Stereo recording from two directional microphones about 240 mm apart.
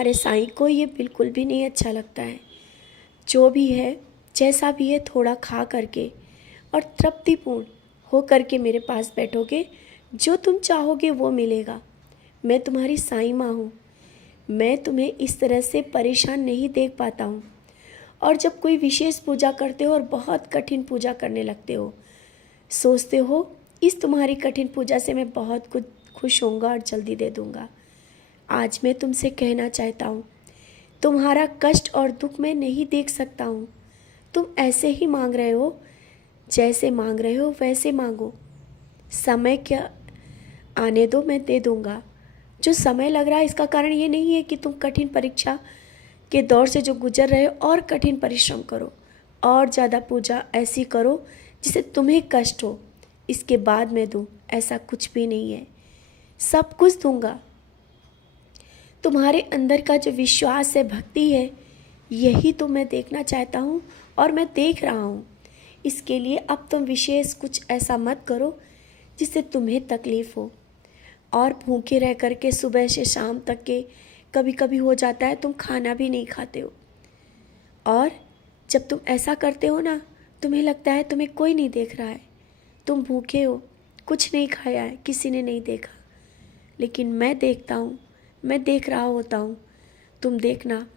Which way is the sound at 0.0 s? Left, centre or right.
Left.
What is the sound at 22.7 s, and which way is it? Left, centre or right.
A woman's voice, left.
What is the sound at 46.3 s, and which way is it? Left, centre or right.
A woman's voice, left.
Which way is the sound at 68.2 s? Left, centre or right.
Left.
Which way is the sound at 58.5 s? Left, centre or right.
Left.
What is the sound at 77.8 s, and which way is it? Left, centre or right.
A woman's voice, left.